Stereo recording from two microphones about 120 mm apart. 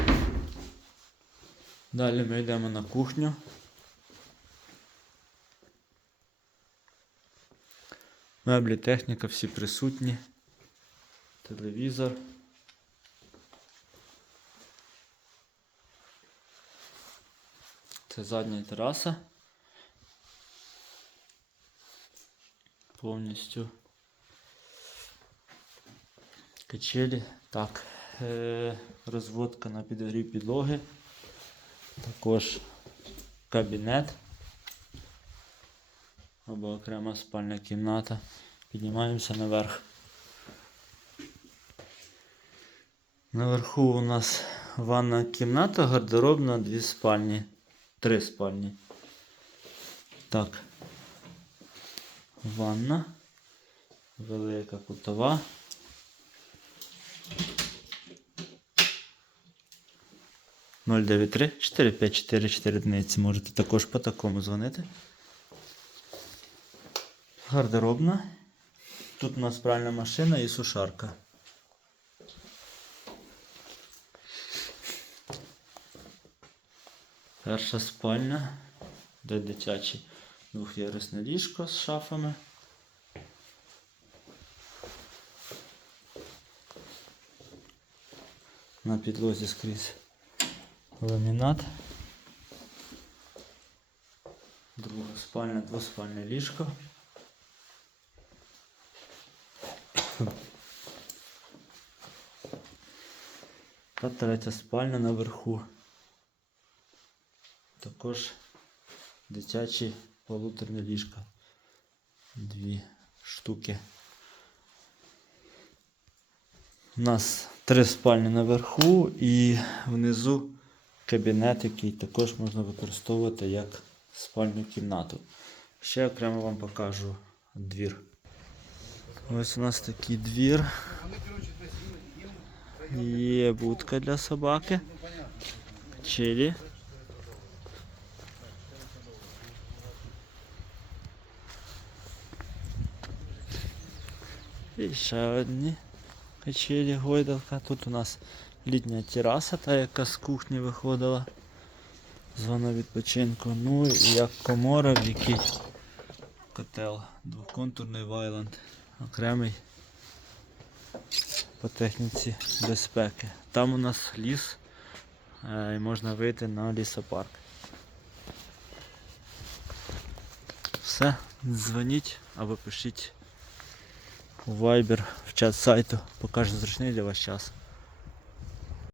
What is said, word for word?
Далі ми йдемо на кухню. Меблі, техніка, всі присутні. Телевізор. Це задня тераса. Повністю. Качелі. Так, е- розводка на підогрів підлоги. Також кабінет. Або окрема спальня кімната. Піднімаємося наверх. Наверху у нас ванна кімната, гардеробна, дві спальні. Три спальні. Так. Ванна. Велика кутова. нуль дев'ять три чотири п'ять чотири чотири одиниці. Можете також по такому дзвонити. Гардеробна. Тут у нас пральна машина і сушарка. Перша спальня, де дитяче двох'ярусне ліжко з шафами. На підлозі скрізь ламінат. Друга спальня, двоспальне ліжко. Та третя спальня наверху. Також дитячі полуторне ліжка. Дві штуки. У нас три спальні наверху і внизу кабінет, який також можна використовувати як спальню кімнату. Ще окремо вам покажу двір. Ось у нас такий двір. Є будка для собаки. Качелі. І ще одні качелі, гойдалка. Тут у нас літня тераса, та яка з кухні виходила. Зона відпочинку. Ну і як комора, в якій котел. Двоконтурний Вайланд. Окремий по техніці безпеки. Там у нас ліс і можна вийти на лісопарк. Все, дзвоніть або пишіть у Viber, в чат сайту, покаже зручний для вас час.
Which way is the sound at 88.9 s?
30° left (ahead or behind).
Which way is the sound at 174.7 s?
10° left (ahead or behind).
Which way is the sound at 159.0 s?
35° left (ahead or behind).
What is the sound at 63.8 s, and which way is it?
Speech, 35° left (ahead or behind).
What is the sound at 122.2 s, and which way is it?
Speech, 45° left (ahead or behind).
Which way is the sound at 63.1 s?
65° left (ahead or behind).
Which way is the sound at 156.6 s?
10° left (ahead or behind).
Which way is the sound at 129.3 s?
20° left (ahead or behind).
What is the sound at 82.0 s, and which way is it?
Speech, 50° left (ahead or behind).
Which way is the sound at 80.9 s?
35° left (ahead or behind).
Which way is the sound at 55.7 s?
20° left (ahead or behind).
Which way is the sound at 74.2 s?
35° left (ahead or behind).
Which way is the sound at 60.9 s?
20° left (ahead or behind).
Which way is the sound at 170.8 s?
25° left (ahead or behind).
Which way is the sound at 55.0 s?
5° left (ahead or behind).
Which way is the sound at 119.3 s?
Centre (ahead or behind).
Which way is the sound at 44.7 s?
25° left (ahead or behind).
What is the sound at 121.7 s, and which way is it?
Speech, 65° left (ahead or behind).